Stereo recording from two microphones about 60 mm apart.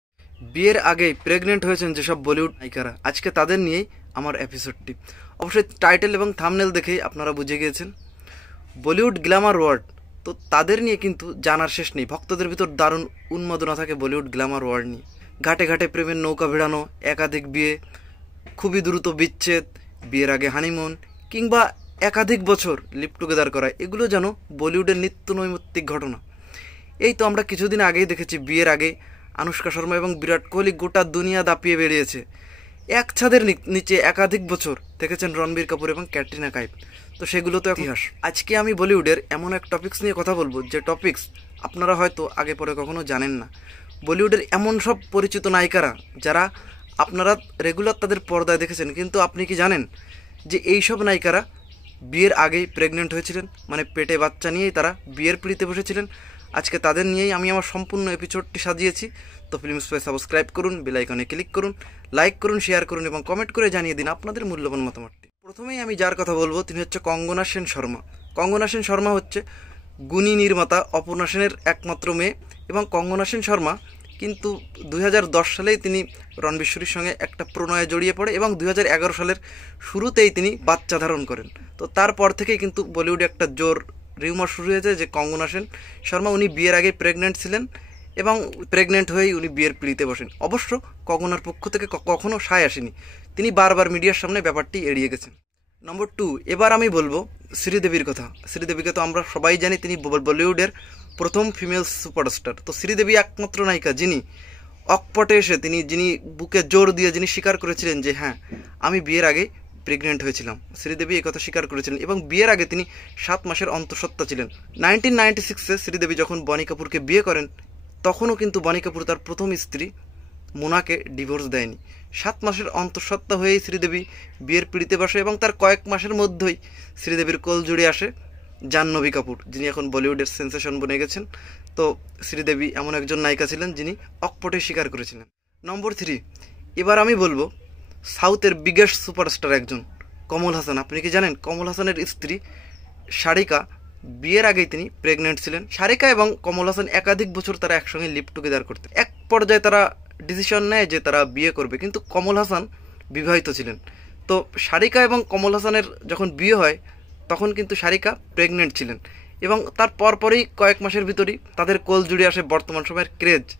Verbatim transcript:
বিয়ের আগেই প্রেগনেন্ট হয়েছেন যেসব বলিউড নায়িকারা, আজকে তাদের নিয়েই আমার এপিসোডটি। অবশ্যই টাইটেল এবং থাম্বনেল দেখেই আপনারা বুঝে গিয়েছেন বলিউড গ্ল্যামার ওয়ার্ল্ড, তো তাদের নিয়ে কিন্তু জানার শেষ নেই। ভক্তদের ভিতর দারুণ উন্মাদনা থাকে বলিউড গ্ল্যামার ওয়ার্ল্ড নিয়ে। ঘাটে ঘাটে প্রেমের নৌকা ভিড়ানো, একাধিক বিয়ে, খুবই দ্রুত বিচ্ছেদ, বিয়ের আগে হানিমুন কিংবা একাধিক বছর লিভ টুগেদার করা, এগুলো যেন বলিউডের নিত্য নৈমিত্তিক ঘটনা। এই তো আমরা কিছুদিন আগেই দেখেছি বিয়ের আগে আনুষ্কা শর্মা এবং বিরাট কোহলি গোটা দুনিয়া দাপিয়ে বেরিয়েছে। এক ছাদের নিচে একাধিক বছর থেকেছেন রণবীর কাপুর এবং ক্যাটরিনা কাইফ, তো সেগুলো তো ইতিহাস। আজকে আমি বলিউডের এমন এক টপিকস নিয়ে কথা বলবো যে টপিকস আপনারা হয়তো আগে পরে কখনো জানেন না। বলিউডের এমন সব পরিচিত নায়িকারা যারা আপনারা রেগুলার তাদের পর্দায় দেখেছেন, কিন্তু আপনি কি জানেন যে এই সব নায়িকারা বিয়ের আগেই প্রেগনেন্ট হয়েছিলেন, মানে পেটে বাচ্চা নিয়েই তারা বিয়ের পিঁড়িতে বসেছিলেন। আজকে তাদের নিয়েই আমি আমার সম্পূর্ণ এপিসোডটি সাজিয়েছি। তো ফিল্ম স্পেস সাবস্ক্রাইব করুন, বেল আইকনে ক্লিক করুন, লাইক করুন, শেয়ার করুন এবং কমেন্ট করে জানিয়ে দিন আপনাদের মূল্যবান মতামতটি। প্রথমেই আমি যার কথা বলবো তিনি হচ্ছে কঙ্গনা সেন শর্মা। কঙ্গনা সেন শর্মা হচ্ছে গুণী নির্মাতা অপর্ণা সেনের একমাত্র মেয়ে এবং কঙ্গনা সেন শর্মা কিন্তু দুই হাজার দশ সালেই তিনি রণবীর সঙ্গে একটা প্রণয়ে জড়িয়ে পড়ে এবং দুই হাজার এগারো সালের শুরুতেই তিনি বাচ্চা ধারণ করেন। তো তারপর থেকেই কিন্তু বলিউডে একটা জোর রিউমার শুরু হয়েছে যে কঙ্গনা সেন শর্মা উনি বিয়ের আগে প্রেগনেন্ট ছিলেন এবং প্রেগনেন্ট হয়েই উনি বিয়ের পিঁড়িতে বসেন। অবশ্য কঙ্গনার পক্ষ থেকে কখনও সায় আসেনি, তিনি বারবার মিডিয়ার সামনে ব্যাপারটি এড়িয়ে গেছেন। নম্বর টু, এবার আমি বলবো শ্রীদেবীর কথা। শ্রীদেবীকে তো আমরা সবাই জানি তিনি বলিউডের প্রথম ফিমেল সুপারস্টার। তো শ্রীদেবী একমাত্র নায়িকা যিনি অকপটে এসে তিনি যিনি বুকে জোর দিয়ে যিনি স্বীকার করেছিলেন যে হ্যাঁ আমি বিয়ের আগে প্রেগনেন্ট হয়েছিলাম। শ্রীদেবী এই কথা স্বীকার করেছিলেন এবং বিয়ের আগে তিনি সাত মাসের অন্তঃসত্ত্বা ছিলেন। নাইনটিন নাইনটি সিক্সে শ্রীদেবী যখন বনি কাপুরকে বিয়ে করেন তখনও কিন্তু বনি কাপুর তার প্রথম স্ত্রী মোনাকে ডিভোর্স দেয়নি। সাত মাসের অন্তঃসত্ত্বা হয়েই শ্রীদেবী বিয়ের পিঁড়িতে বসে এবং তার কয়েক মাসের মধ্যেই শ্রীদেবীর কোল জুড়ে আসে জাহ্নবী কাপুর, যিনি এখন বলিউডের সেন্সেশন বনে গেছেন। তো শ্রীদেবী এমন একজন নায়িকা ছিলেন যিনি অকপটে স্বীকার করেছিলেন। নম্বর থ্রি, এবার আমি বলবো সাউথের বিগেস্ট সুপারস্টার একজন কমল হাসান। আপনি কি জানেন কমল হাসানের স্ত্রী সারিকা বিয়ের আগেই তিনি প্রেগনেন্ট ছিলেন। সারিকা এবং কমল হাসান একাধিক বছর তারা একসঙ্গে লিভ টুগেদার করতে, এক পর্যায়ে তারা ডিসিশন নেয় যে তারা বিয়ে করবে, কিন্তু কমল হাসান বিবাহিত ছিলেন। তো সারিকা এবং কমল হাসানের যখন বিয়ে হয় তখন কিন্তু সারিকা প্রেগনেন্ট ছিলেন এবং তার পরপরই কয়েক মাসের ভিতরেই তাদের কোল জুড়ে আসে বর্তমান সময়ের ক্রেজ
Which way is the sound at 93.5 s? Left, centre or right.
Centre.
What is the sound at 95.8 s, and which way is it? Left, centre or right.
A man's voice, centre.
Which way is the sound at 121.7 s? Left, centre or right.
Centre.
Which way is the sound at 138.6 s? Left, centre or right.
Right.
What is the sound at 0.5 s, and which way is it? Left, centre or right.
Speech, centre.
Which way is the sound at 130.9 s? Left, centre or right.
Centre.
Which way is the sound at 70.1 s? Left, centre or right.
Centre.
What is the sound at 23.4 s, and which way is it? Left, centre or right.
A man's voice, centre.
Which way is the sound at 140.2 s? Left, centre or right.
Right.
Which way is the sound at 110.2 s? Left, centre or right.
Centre.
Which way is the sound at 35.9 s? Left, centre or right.
Centre.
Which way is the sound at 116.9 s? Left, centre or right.
Centre.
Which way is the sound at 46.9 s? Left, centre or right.
Centre.